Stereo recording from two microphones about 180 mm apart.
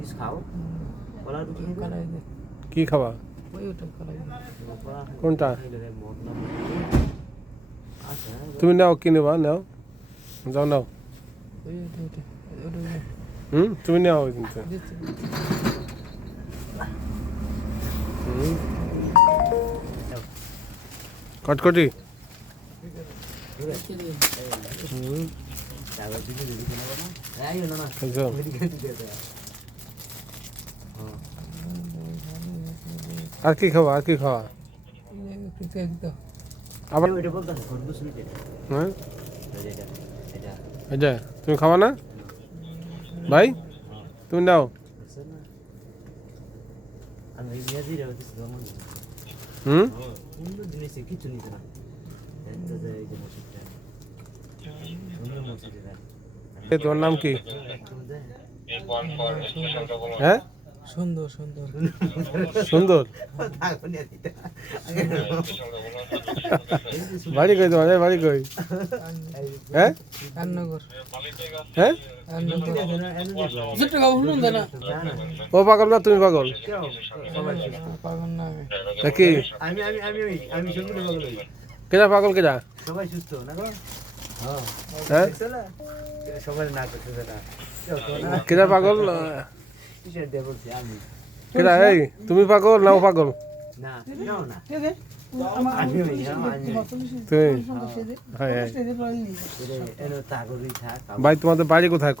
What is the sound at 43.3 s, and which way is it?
Speech, 5° right (ahead or behind).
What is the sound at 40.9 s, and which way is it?
Speech, centre (ahead or behind).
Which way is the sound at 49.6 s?
15° right (ahead or behind).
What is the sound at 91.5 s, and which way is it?
Speech, 15° right (ahead or behind).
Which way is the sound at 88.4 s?
15° right (ahead or behind).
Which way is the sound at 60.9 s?
30° right (ahead or behind).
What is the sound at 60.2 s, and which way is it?
A man's voice, 15° right (ahead or behind).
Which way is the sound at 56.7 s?
5° right (ahead or behind).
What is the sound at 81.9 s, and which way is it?
Speech, 10° right (ahead or behind).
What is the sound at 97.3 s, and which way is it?
Speech, 15° right (ahead or behind).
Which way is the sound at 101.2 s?
10° right (ahead or behind).